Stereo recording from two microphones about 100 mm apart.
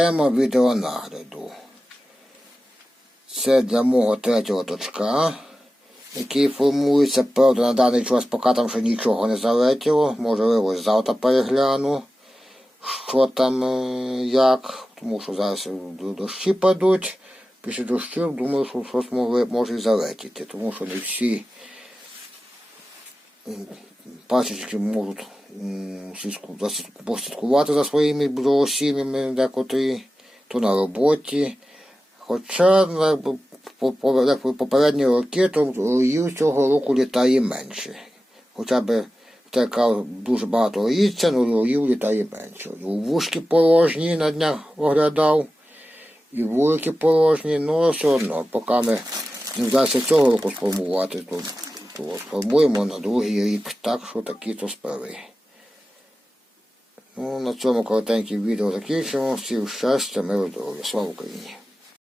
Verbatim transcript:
Відеонагляду. Це для мого третього точка, який формується. Правда, на даний час поки там ще нічого не залетіло. Можливо, завтра перегляну, що там, як. Тому що зараз дощі падуть. Після дощів, думаю, що щось може і залетіти. Тому що не всі пасічки можуть послідкувати за своїми бджолосім'ями, декотрі, то на роботі. Хоча як попередні роки, то роїв цього року літає менше. Хоча б така дуже багато роїться, але роїв літає менше. Вушки порожні на днях оглядав, і вулики порожні, але все одно, поки ми не вдасться цього року сформувати, то, то сформуємо на другий рік. Так що такі-то справи. Ну, на цьому коротеньке відео закінчимо. Всім щастя, миру, здоров'я. Слава Україні!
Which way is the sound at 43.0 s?
Centre (ahead or behind).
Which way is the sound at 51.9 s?
35° right (ahead or behind).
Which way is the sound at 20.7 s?
15° right (ahead or behind).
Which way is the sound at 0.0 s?
5° right (ahead or behind).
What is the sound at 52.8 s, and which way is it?
Speech, 5° right (ahead or behind).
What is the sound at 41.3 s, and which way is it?
Speech, 10° right (ahead or behind).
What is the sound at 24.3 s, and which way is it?
Speech, 5° right (ahead or behind).